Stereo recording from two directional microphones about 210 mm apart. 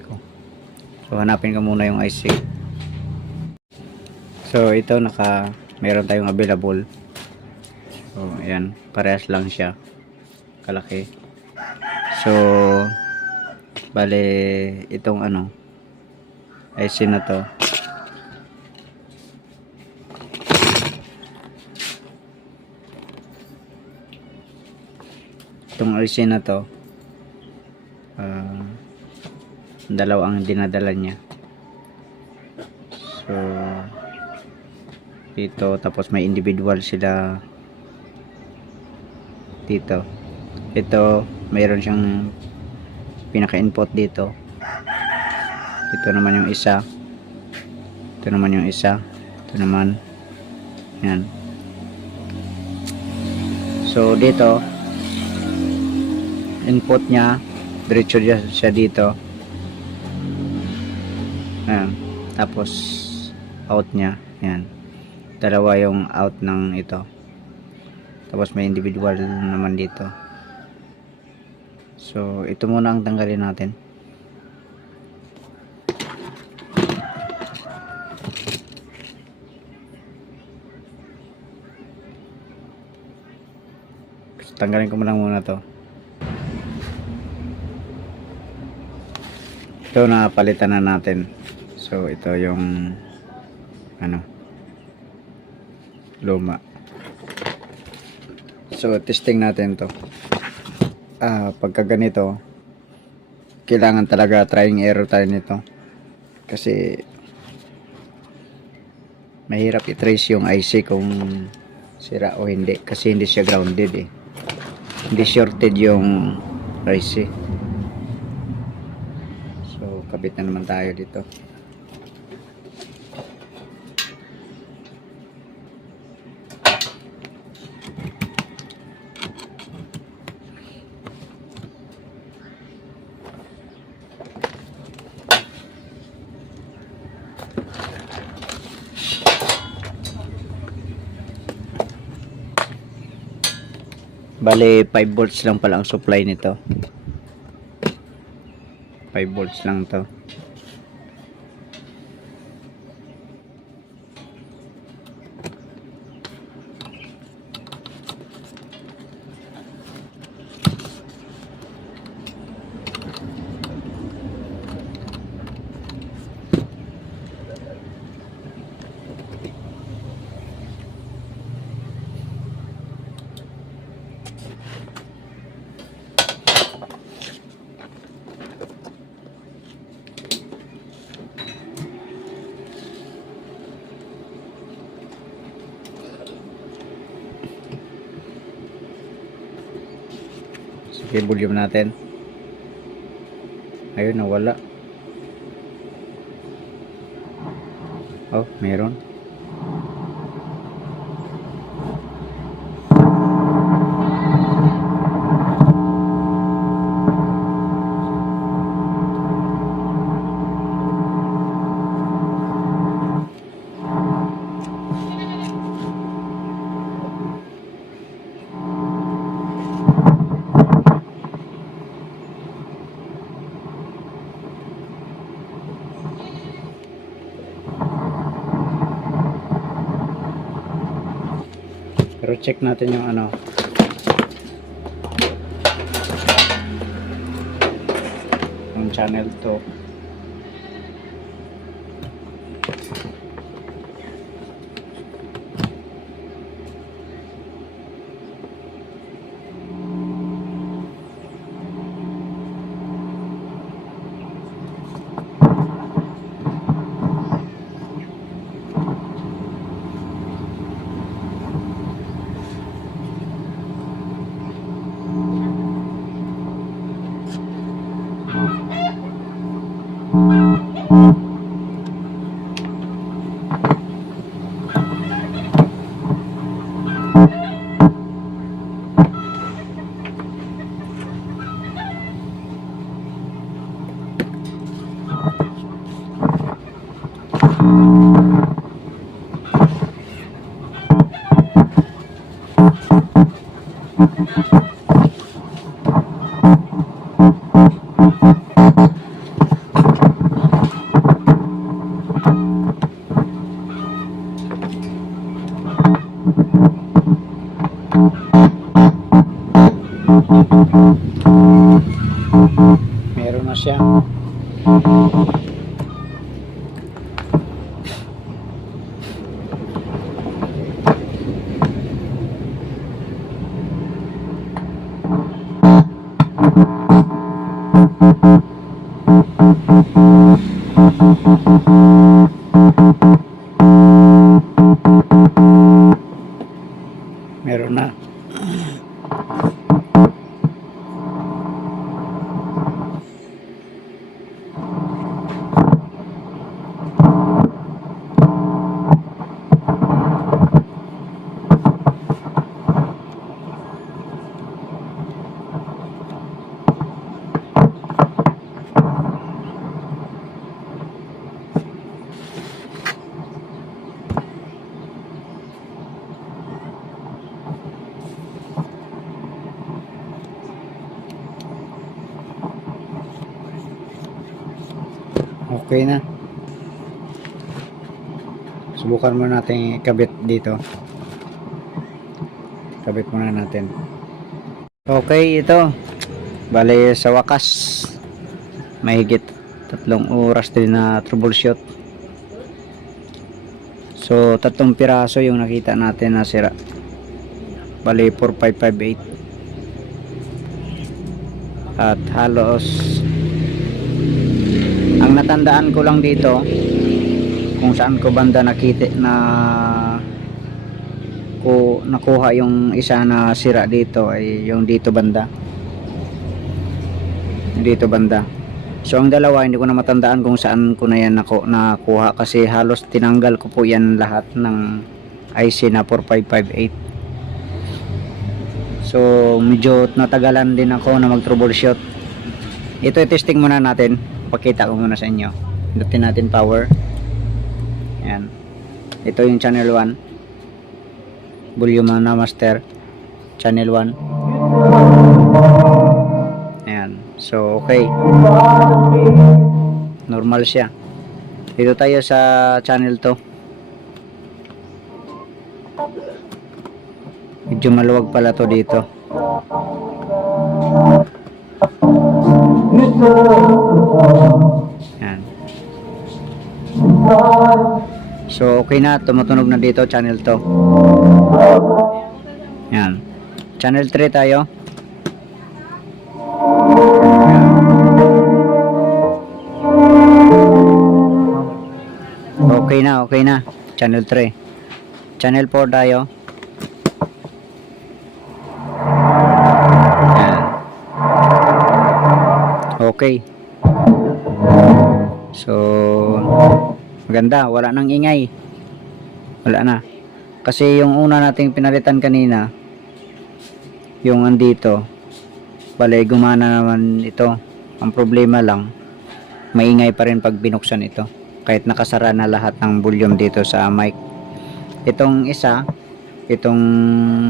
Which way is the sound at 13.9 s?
50° right (ahead or behind).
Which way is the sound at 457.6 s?
50° right (ahead or behind).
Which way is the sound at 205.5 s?
5° left (ahead or behind).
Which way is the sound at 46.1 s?
50° right (ahead or behind).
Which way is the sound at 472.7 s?
50° right (ahead or behind).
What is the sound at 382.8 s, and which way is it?
Speech, 40° right (ahead or behind).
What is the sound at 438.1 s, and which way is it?
Speech, 55° right (ahead or behind).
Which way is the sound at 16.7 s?
45° right (ahead or behind).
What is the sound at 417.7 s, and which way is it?
A man's voice, 45° right (ahead or behind).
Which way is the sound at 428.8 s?
55° right (ahead or behind).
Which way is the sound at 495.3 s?
55° right (ahead or behind).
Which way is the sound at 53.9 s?
50° right (ahead or behind).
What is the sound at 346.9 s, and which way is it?
Music, 5° right (ahead or behind).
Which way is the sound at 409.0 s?
50° right (ahead or behind).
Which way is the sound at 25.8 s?
55° right (ahead or behind).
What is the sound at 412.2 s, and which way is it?
A man's voice, 50° right (ahead or behind).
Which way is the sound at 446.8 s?
50° right (ahead or behind).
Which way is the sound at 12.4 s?
50° right (ahead or behind).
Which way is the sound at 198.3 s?
55° right (ahead or behind).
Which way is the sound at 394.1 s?
50° right (ahead or behind).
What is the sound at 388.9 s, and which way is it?
Speech, 55° right (ahead or behind).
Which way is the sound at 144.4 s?
45° right (ahead or behind).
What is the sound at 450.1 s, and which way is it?
Speech, 50° right (ahead or behind).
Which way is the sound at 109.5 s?
55° right (ahead or behind).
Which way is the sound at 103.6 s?
50° right (ahead or behind).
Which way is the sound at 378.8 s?
50° right (ahead or behind).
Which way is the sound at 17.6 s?
10° left (ahead or behind).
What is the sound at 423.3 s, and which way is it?
Speech, 50° right (ahead or behind).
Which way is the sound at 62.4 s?
50° right (ahead or behind).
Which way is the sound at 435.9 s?
45° right (ahead or behind).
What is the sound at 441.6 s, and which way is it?
Speech, 50° right (ahead or behind).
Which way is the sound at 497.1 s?
50° right (ahead or behind).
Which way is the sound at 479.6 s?
5° left (ahead or behind).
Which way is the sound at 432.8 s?
50° right (ahead or behind).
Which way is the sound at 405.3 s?
45° right (ahead or behind).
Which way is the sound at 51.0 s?
45° right (ahead or behind).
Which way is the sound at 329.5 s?
Centre (ahead or behind).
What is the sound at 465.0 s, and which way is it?
Music, 50° right (ahead or behind).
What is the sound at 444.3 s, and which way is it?
Music, centre (ahead or behind).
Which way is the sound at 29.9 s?
55° right (ahead or behind).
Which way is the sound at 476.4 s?
5° left (ahead or behind).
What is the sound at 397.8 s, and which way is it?
Speech, 50° right (ahead or behind).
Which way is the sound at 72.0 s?
50° right (ahead or behind).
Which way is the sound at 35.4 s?
55° right (ahead or behind).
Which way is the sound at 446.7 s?
50° right (ahead or behind).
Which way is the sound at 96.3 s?
50° right (ahead or behind).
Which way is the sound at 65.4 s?
50° right (ahead or behind).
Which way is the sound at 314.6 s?
5° right (ahead or behind).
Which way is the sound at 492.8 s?
50° right (ahead or behind).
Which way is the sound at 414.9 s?
35° right (ahead or behind).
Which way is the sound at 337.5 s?
40° right (ahead or behind).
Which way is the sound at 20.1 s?
10° left (ahead or behind).